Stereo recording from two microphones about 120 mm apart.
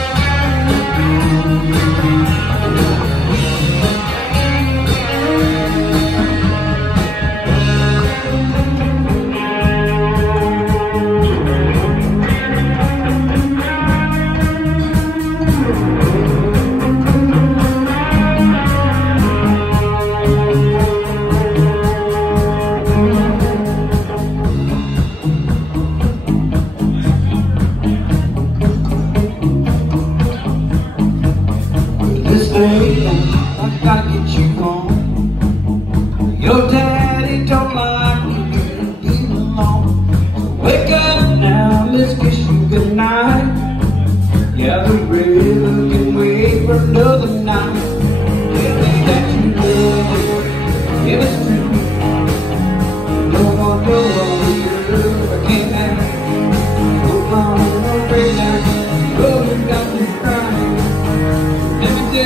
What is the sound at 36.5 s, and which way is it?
Music, 55° right (ahead or behind).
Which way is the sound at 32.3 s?
55° right (ahead or behind).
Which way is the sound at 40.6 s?
55° right (ahead or behind).